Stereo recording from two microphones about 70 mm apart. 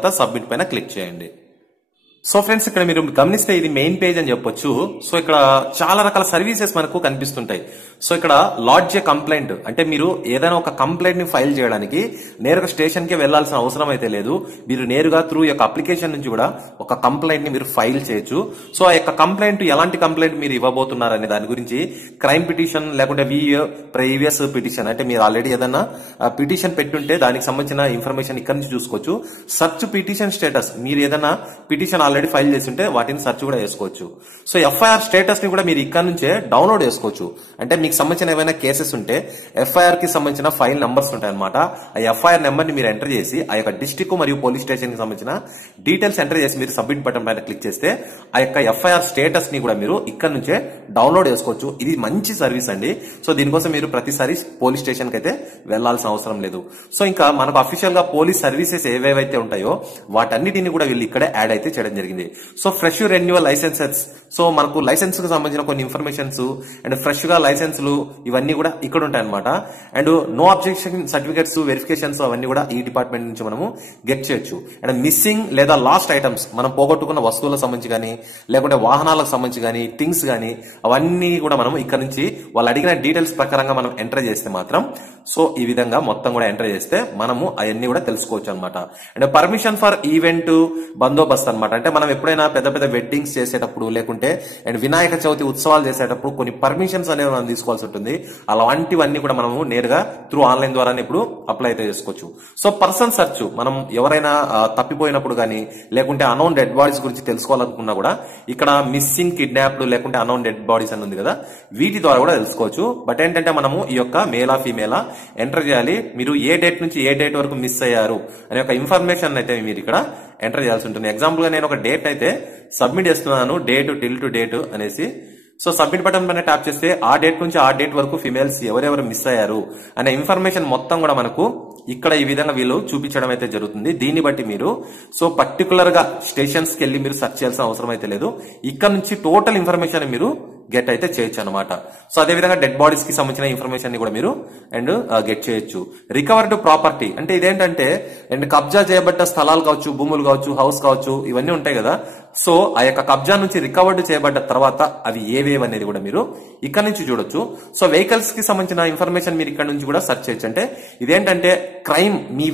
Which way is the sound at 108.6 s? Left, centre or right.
Left.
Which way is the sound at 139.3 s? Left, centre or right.
Left.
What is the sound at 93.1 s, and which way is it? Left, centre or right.
A man's voice, left.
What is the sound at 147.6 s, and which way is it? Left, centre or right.
A man's voice, left.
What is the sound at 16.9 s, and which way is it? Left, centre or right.
A man's voice, left.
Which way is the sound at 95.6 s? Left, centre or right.
Left.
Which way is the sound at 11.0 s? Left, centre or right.
Left.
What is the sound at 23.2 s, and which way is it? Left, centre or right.
Speech, left.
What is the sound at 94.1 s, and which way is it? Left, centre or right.
A man's voice, left.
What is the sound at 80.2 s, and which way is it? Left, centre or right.
A man's voice, left.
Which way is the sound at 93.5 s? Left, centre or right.
Left.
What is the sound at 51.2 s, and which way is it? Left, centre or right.
A man's voice, left.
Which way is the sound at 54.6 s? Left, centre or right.
Left.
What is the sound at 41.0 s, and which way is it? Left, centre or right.
A man's voice, left.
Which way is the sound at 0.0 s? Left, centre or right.
Left.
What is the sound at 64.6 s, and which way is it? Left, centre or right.
Speech, left.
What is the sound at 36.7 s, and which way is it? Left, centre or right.
Speech, left.